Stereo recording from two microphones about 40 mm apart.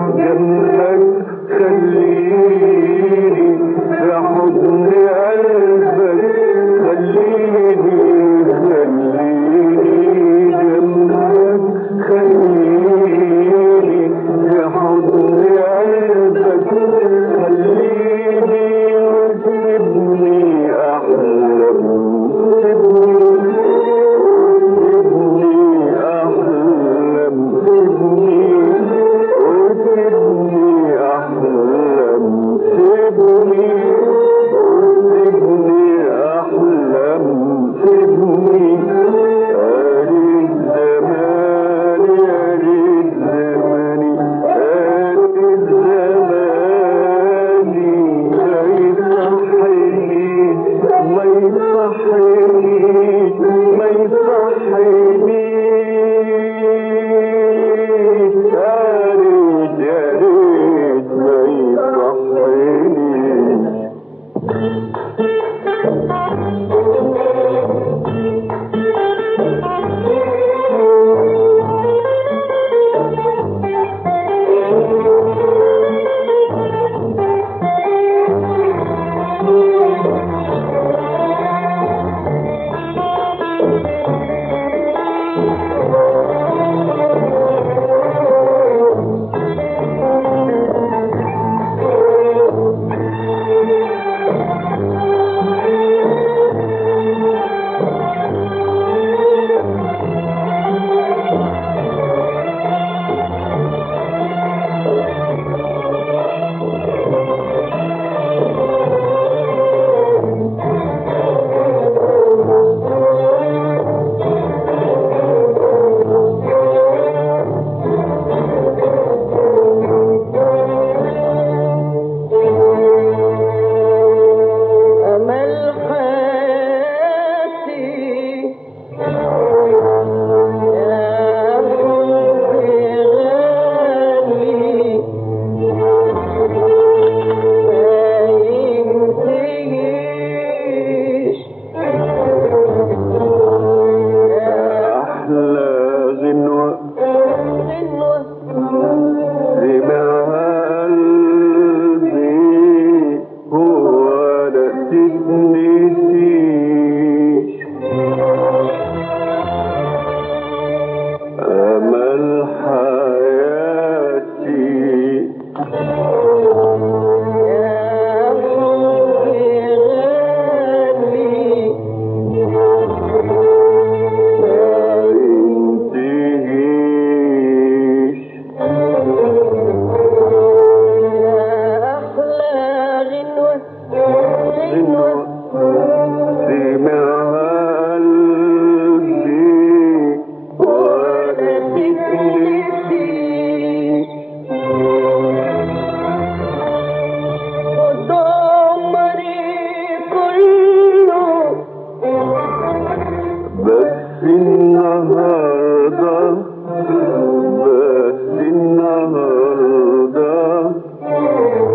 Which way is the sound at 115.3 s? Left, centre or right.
Right.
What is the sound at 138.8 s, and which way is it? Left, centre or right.
Music, right.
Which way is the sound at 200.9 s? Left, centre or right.
Centre.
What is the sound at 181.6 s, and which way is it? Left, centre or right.
Music, right.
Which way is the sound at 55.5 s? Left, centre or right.
Centre.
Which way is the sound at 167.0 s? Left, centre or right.
Right.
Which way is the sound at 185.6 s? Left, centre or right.
Right.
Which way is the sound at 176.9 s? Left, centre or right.
Right.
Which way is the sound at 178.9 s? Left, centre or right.
Right.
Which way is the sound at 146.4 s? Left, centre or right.
Right.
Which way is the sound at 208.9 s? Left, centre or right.
Right.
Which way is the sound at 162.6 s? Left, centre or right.
Right.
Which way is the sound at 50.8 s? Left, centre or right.
Right.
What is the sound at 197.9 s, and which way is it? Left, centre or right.
Music, centre.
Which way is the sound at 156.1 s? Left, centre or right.
Centre.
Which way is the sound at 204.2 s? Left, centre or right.
Right.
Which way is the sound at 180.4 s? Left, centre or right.
Right.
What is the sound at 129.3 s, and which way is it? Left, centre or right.
Music, centre.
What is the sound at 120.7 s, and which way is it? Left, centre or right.
Music, centre.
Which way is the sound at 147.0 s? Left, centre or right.
Centre.